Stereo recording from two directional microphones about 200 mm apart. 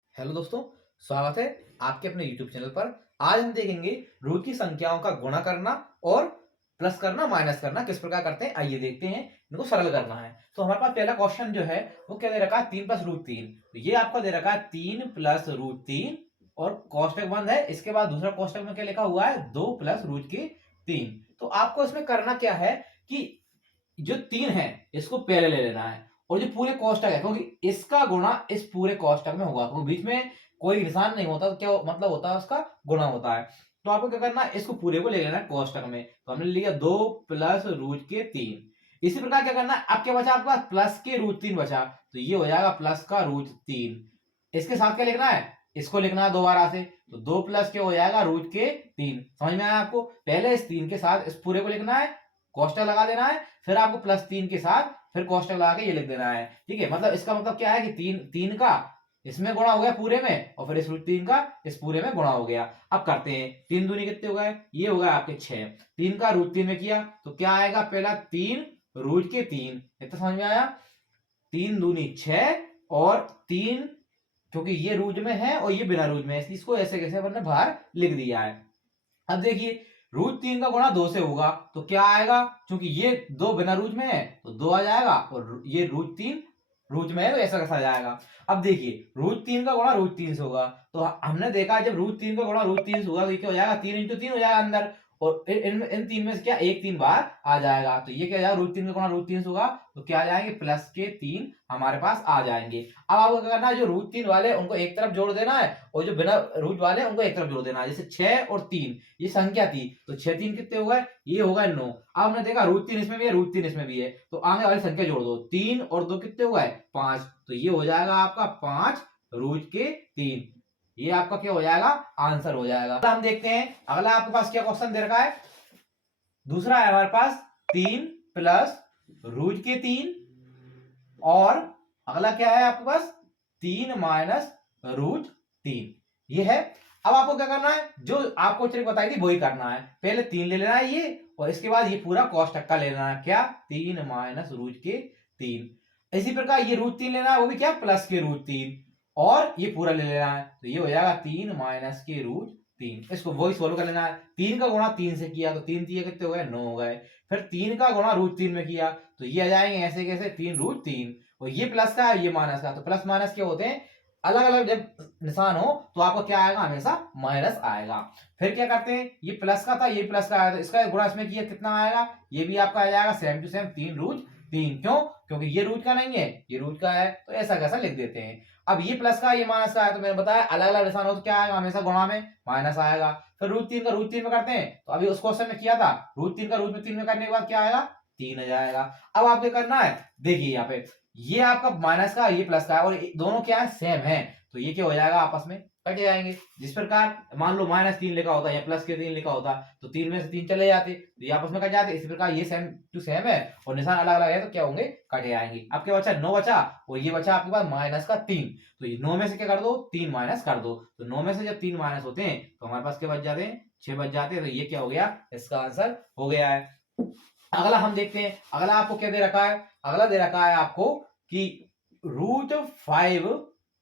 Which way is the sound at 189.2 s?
20° left (ahead or behind).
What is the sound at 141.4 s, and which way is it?
Speech, 20° left (ahead or behind).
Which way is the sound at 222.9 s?
20° left (ahead or behind).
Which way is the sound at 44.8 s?
15° left (ahead or behind).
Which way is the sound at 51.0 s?
20° left (ahead or behind).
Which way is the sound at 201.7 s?
20° left (ahead or behind).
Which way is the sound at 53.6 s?
20° left (ahead or behind).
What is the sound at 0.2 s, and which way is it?
Speech, 20° left (ahead or behind).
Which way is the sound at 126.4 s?
15° left (ahead or behind).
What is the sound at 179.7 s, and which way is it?
Speech, 25° left (ahead or behind).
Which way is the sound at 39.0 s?
15° left (ahead or behind).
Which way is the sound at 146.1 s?
15° left (ahead or behind).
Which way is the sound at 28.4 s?
20° left (ahead or behind).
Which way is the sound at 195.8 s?
20° left (ahead or behind).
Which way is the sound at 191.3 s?
15° left (ahead or behind).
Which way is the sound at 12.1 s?
15° left (ahead or behind).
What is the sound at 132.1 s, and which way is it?
Speech, 15° left (ahead or behind).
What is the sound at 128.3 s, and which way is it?
Speech, 15° left (ahead or behind).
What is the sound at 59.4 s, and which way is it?
Speech, 20° left (ahead or behind).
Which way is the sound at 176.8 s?
20° left (ahead or behind).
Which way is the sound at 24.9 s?
20° left (ahead or behind).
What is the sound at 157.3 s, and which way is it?
Speech, 20° left (ahead or behind).